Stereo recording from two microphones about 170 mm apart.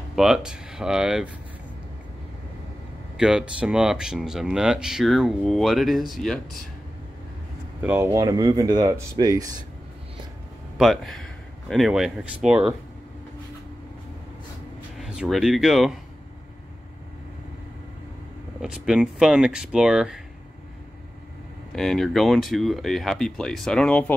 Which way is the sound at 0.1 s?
5° right (ahead or behind).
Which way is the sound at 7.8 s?
15° right (ahead or behind).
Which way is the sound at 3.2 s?
5° right (ahead or behind).